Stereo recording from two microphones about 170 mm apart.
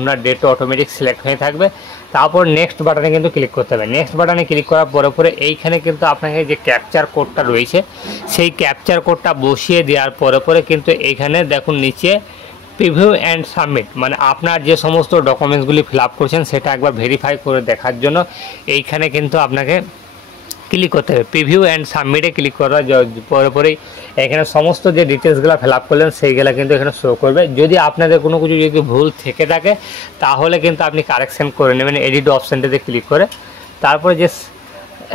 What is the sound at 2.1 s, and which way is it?
Speech, 10° left (ahead or behind).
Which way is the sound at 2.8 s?
25° left (ahead or behind).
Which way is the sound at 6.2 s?
5° left (ahead or behind).